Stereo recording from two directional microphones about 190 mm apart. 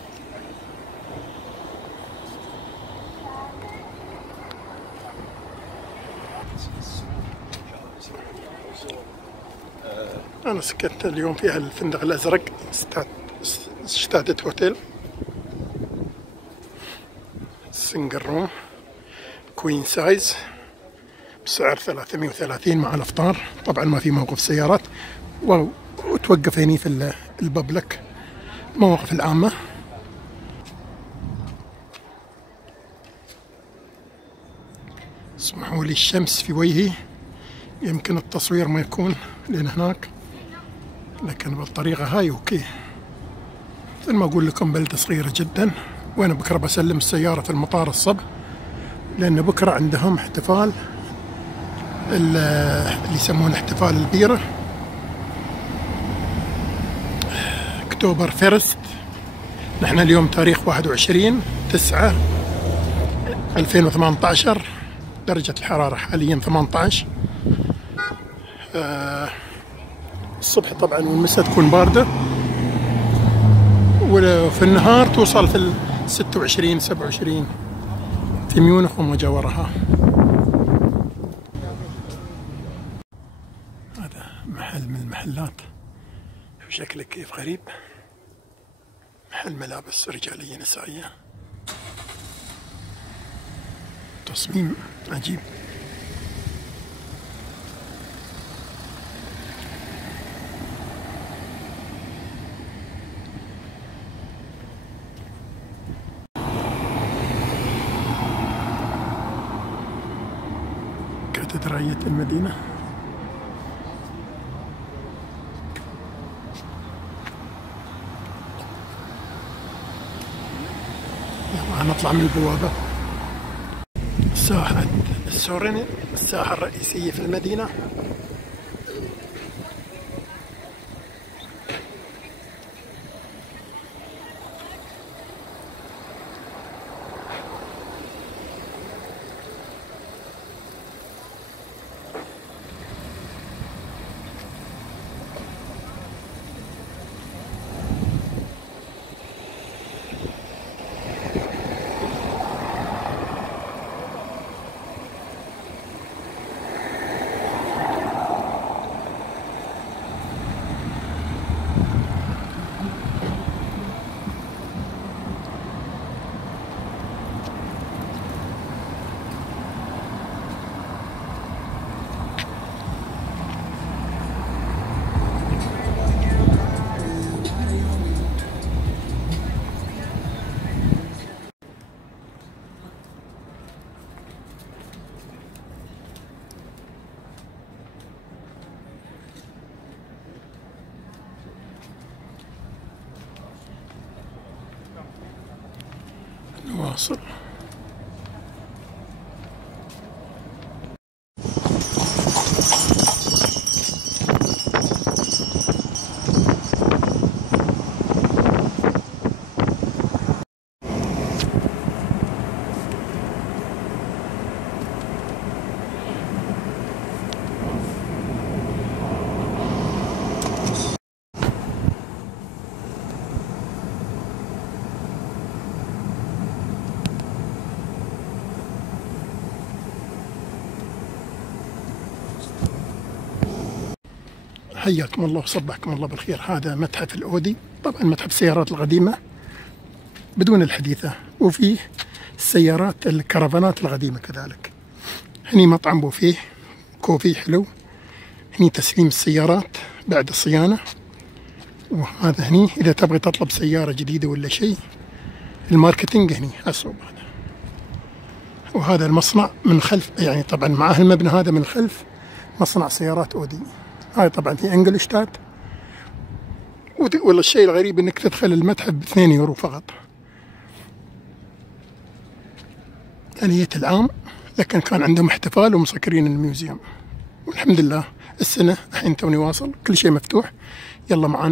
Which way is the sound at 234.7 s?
Centre (ahead or behind).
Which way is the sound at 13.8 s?
Centre (ahead or behind).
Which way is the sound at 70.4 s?
25° right (ahead or behind).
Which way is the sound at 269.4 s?
10° left (ahead or behind).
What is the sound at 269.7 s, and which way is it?
Speech, 5° right (ahead or behind).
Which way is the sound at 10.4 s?
Centre (ahead or behind).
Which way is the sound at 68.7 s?
Centre (ahead or behind).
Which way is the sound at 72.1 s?
40° left (ahead or behind).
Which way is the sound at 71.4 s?
10° right (ahead or behind).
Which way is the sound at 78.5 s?
10° left (ahead or behind).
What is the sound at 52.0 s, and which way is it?
Speech, 5° right (ahead or behind).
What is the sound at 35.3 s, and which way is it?
Speech, 5° right (ahead or behind).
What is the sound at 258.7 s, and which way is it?
Speech, centre (ahead or behind).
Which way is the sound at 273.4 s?
Centre (ahead or behind).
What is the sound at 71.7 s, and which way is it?
Speech, centre (ahead or behind).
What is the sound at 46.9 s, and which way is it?
Speech, centre (ahead or behind).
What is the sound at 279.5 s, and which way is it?
Speech, 10° right (ahead or behind).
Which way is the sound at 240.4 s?
5° right (ahead or behind).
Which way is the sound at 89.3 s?
5° right (ahead or behind).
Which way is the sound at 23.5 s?
5° left (ahead or behind).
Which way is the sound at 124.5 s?
5° right (ahead or behind).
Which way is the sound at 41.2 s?
Centre (ahead or behind).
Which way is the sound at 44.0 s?
Centre (ahead or behind).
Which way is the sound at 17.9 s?
5° right (ahead or behind).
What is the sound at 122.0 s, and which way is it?
Speech, centre (ahead or behind).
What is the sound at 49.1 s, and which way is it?
Speech, 10° right (ahead or behind).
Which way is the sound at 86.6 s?
10° right (ahead or behind).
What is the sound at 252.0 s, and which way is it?
Speech, 10° right (ahead or behind).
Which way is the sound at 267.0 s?
5° right (ahead or behind).